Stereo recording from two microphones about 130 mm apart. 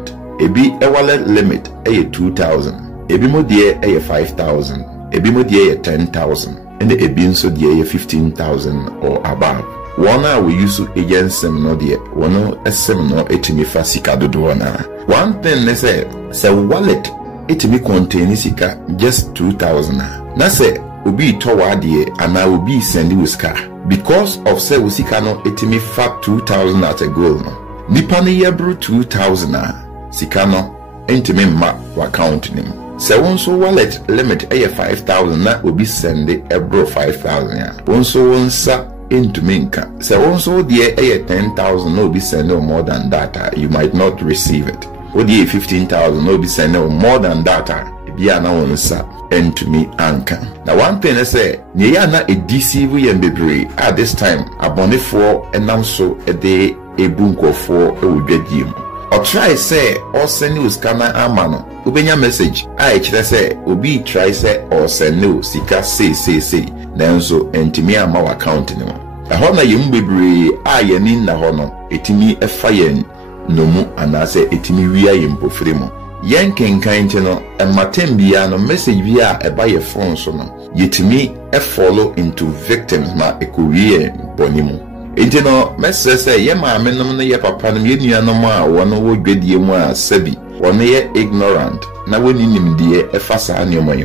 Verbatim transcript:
Ebi a wallet limit a two thousand. Ebi mo die a five thousand. Ebi mo die a ten thousand. And ebi nso die a fifteen thousand or above. One hour we use agents no die. One a seven no etimi fa sika dodo na. One thing they say, say wallet etimi contain sika just two thousand. Na say obi towa die and I will be sending with car because of say usika no etimi fa two thousand at a goal no. Nipa ne yebru two thousand sika no entimi ma account nim. Say onso wallet limit a five thousand na obi send ebro five thousand ya. Onso onsa into minka. Say onso die a ten thousand no be send no more than that. You might not receive it. O die fifteen thousand no be send no more than that. Bia na onsa into me anka. Now one thing I say, nye na a deceive yen bebre at this time abone for enam so a day a bunko for a udwedim. Or try say or send news kana amano. Ubenya message. I actually say ubi try say or send news sika say say say. Nenzo entimi ama account no. Ahona yim bebre ayani na hono etimi efayen no mu anase etimi wia yimpo fremo. Yen kenkan no ematem bia no message bia eba ye phone so no yetimi e follow into victims ma ekowie bonimu. Enti no message say ye ma menom no ye papa no ye nuanom a wono wo dwadie mu a sabi wono ye ignorant na woni nimdie e fa sa anyomo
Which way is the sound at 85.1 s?
55° right (ahead or behind).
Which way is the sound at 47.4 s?
70° right (ahead or behind).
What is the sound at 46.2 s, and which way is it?
Speech, 50° right (ahead or behind).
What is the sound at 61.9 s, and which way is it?
Speech, 85° right.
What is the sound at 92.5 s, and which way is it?
Speech, 50° right (ahead or behind).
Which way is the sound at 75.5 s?
60° right (ahead or behind).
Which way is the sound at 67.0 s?
60° right (ahead or behind).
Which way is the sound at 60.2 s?
65° right (ahead or behind).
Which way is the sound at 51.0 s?
70° right (ahead or behind).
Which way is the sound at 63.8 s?
65° right (ahead or behind).